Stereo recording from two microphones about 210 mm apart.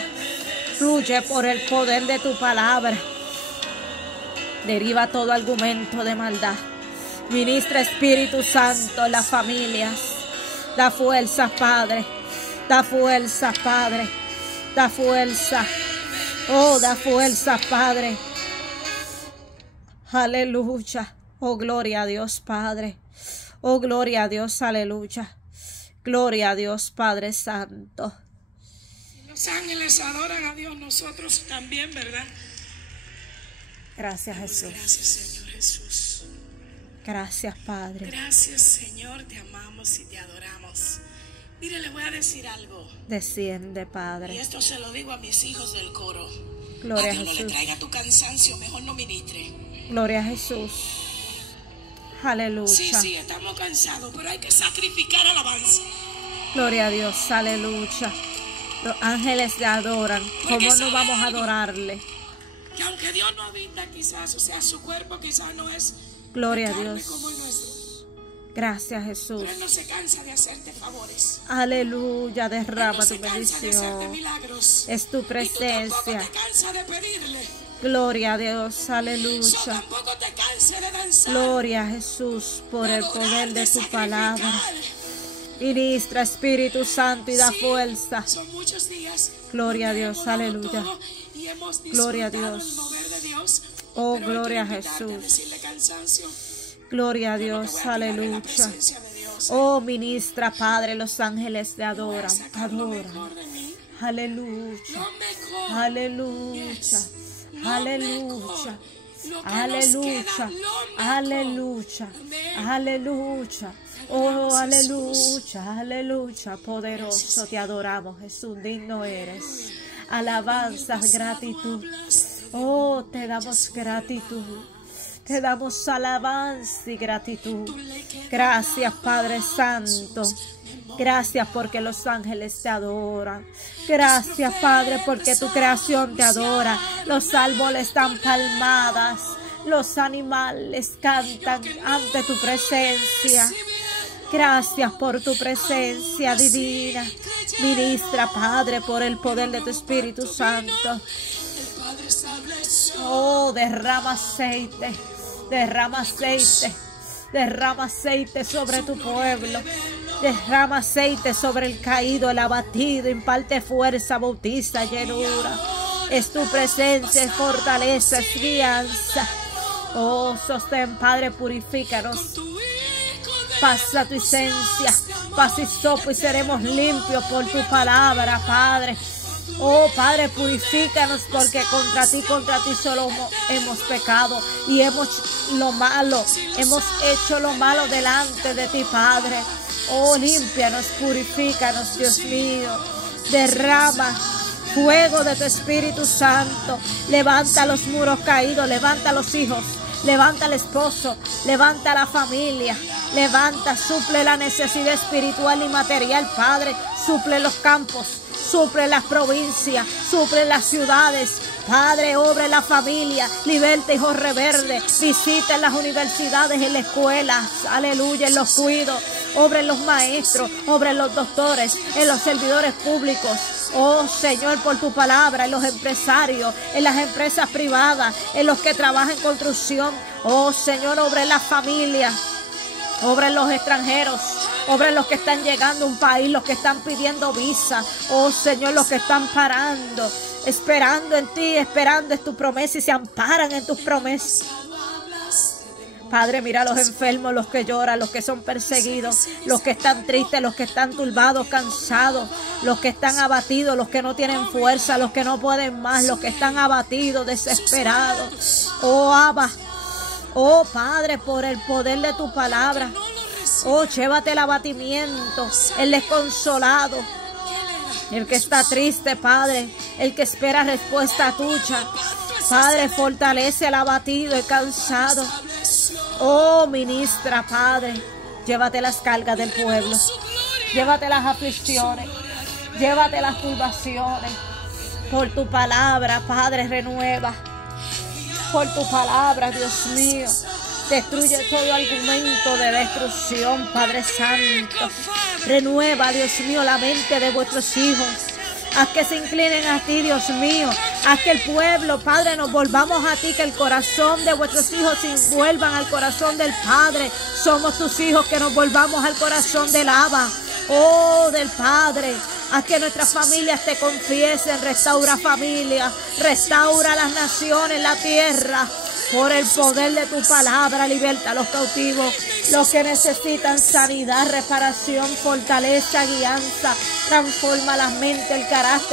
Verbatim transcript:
Fluye por el poder de tu palabra. Deriva todo argumento de maldad. Ministra Espíritu Santo las familias. Da fuerza, Padre. Da fuerza, Padre. Da fuerza. Oh, da fuerza, Padre. Aleluya. Oh, gloria a Dios, Padre. Oh, gloria a Dios, aleluya. Gloria a Dios, Padre Santo. Los ángeles adoran a Dios, nosotros también, ¿verdad? Gracias, Jesús. Gracias, Señor Jesús. Gracias, Padre. Gracias, Señor, te amamos y te adoramos. Mire, le voy a decir algo. Desciende, Padre. Y esto se lo digo a mis hijos del coro. Gloria a Jesús. A que no le traiga tu cansancio, mejor no ministre. Gloria a Jesús. Aleluya. Sí, sí, estamos cansados, pero hay que sacrificar alabanza. Gloria a Dios, aleluya. Los ángeles le adoran. ¿Cómo no vamos a adorarle? Que aunque Dios no habita, quizás, o sea, su cuerpo quizás no es. Gloria a Dios. Como gracias, Jesús. Pero Él no se cansa de hacerte favores. Aleluya, derrama no tu bendición. Es tu presencia. Y tú tampoco te cansas de pedirle. Gloria a Dios, aleluya. So, tampoco te canses de danzar. Gloria a Jesús por el poder de tu palabra. Ministra Espíritu Santo y da sí, fuerza. Son muchos días. Gloria a Dios, aleluya. Y hemos Gloria a Dios. El mover de Dios. Oh, gloria a Jesús. Gloria a Dios, aleluya. Oh, ministra, Padre, los ángeles te adoran, adoran. Aleluya, aleluya, aleluya, aleluya, aleluya, aleluya. Oh, aleluya, aleluya, poderoso, te adoramos, Jesús, digno eres. Alabanzas, gratitud. Oh, te damos gratitud. Te damos alabanza y gratitud. Gracias, Padre Santo. Gracias porque los ángeles te adoran. Gracias, Padre, porque tu creación te adora. Los árboles dan palmadas. Los animales cantan ante tu presencia. Gracias por tu presencia divina. Ministra, Padre, por el poder de tu Espíritu Santo. Oh, derrama aceite, derrama aceite, derrama aceite sobre tu pueblo. Derrama aceite sobre el caído, el abatido. Imparte fuerza, bautiza, llenura. Es tu presencia, es fortaleza, es guianza. Oh, sostén, Padre, purifícanos. Pasa tu esencia, pasa y sopo y seremos limpios por tu palabra, Padre. Oh Padre, purifícanos porque contra ti, contra ti solo hemos pecado y hemos lo malo, hemos hecho lo malo delante de ti, Padre. Oh, límpianos, purifícanos, Dios mío. Derrama fuego de tu Espíritu Santo. Levanta los muros caídos, levanta a los hijos, levanta al esposo, levanta a la familia. Levanta, suple la necesidad espiritual y material, Padre. Suple los campos, suple las provincias, suple las ciudades. Padre, obra en la familia, liberta hijos rebeldes, visita en las universidades, en las escuelas, aleluya, en los cuidos, obra en los maestros, obra en los doctores, en los servidores públicos. Oh Señor, por tu palabra, en los empresarios, en las empresas privadas, en los que trabajan en construcción. Oh Señor, obra en la familia, obra en los extranjeros, obra en los que están llegando a un país, los que están pidiendo visa. Oh Señor, los que están parando, esperando en ti, esperando en tu promesa y se amparan en tus promesas. Padre, mira a los enfermos, los que lloran, los que son perseguidos, los que están tristes, los que están turbados, cansados, los que están abatidos, los que no tienen fuerza, los que no pueden más, los que están abatidos, desesperados. Oh Abba, oh Padre, por el poder de tu palabra. Oh, llévate el abatimiento, el desconsolado, el que está triste, Padre, el que espera respuesta tuya. Padre, fortalece al abatido, el cansado. Oh, ministra, Padre, llévate las cargas del pueblo, llévate las aflicciones, llévate las turbaciones. Por tu palabra, Padre, renueva. Por tu palabra, Dios mío, destruye todo argumento de destrucción, Padre Santo. Renueva, Dios mío, la mente de vuestros hijos. Haz que se inclinen a ti, Dios mío. Haz que el pueblo, Padre, nos volvamos a ti. Que el corazón de vuestros hijos se vuelvan al corazón del Padre. Somos tus hijos, que nos volvamos al corazón del Abba. Oh, del Padre. Haz que nuestras familias te confiesen. Restaura familia. Restaura las naciones, la tierra. Por el poder de tu palabra, liberta a los cautivos, los que necesitan sanidad, reparación, fortaleza, guianza. Transforma la mente, el carácter.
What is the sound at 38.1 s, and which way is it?
Music, 40° right (ahead or behind).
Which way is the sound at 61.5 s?
Centre (ahead or behind).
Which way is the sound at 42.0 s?
40° right (ahead or behind).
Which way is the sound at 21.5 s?
5° left (ahead or behind).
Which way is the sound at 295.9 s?
5° left (ahead or behind).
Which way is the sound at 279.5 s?
20° right (ahead or behind).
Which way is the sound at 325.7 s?
20° left (ahead or behind).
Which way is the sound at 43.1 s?
5° left (ahead or behind).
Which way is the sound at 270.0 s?
5° left (ahead or behind).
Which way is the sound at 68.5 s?
Centre (ahead or behind).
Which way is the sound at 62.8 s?
40° right (ahead or behind).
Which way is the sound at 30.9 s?
40° right (ahead or behind).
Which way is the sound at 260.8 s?
Centre (ahead or behind).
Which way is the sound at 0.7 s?
25° left (ahead or behind).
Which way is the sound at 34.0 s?
10° left (ahead or behind).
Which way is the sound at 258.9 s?
5° left (ahead or behind).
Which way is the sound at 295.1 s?
40° right (ahead or behind).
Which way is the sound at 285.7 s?
55° left (ahead or behind).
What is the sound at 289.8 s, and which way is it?
Speech, 40° right (ahead or behind).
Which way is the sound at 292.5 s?
5° left (ahead or behind).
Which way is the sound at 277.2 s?
Centre (ahead or behind).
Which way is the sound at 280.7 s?
5° left (ahead or behind).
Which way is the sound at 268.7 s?
50° left (ahead or behind).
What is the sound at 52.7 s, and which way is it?
A woman's voice, 40° right (ahead or behind).